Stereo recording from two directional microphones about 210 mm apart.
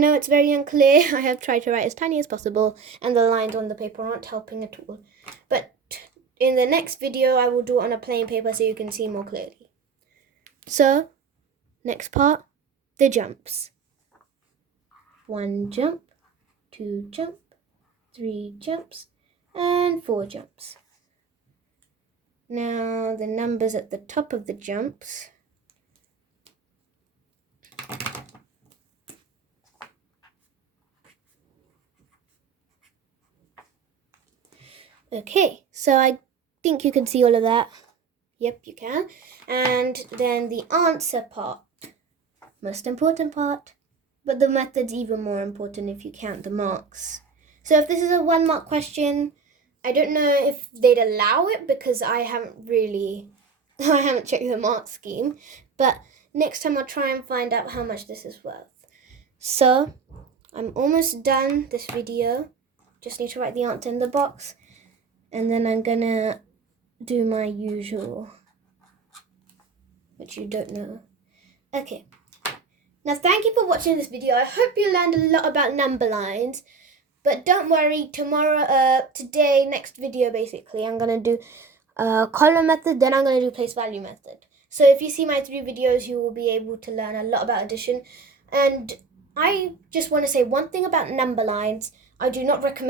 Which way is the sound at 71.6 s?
35° right (ahead or behind).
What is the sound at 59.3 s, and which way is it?
Speech, 30° right (ahead or behind).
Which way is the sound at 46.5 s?
35° right (ahead or behind).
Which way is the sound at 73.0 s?
30° right (ahead or behind).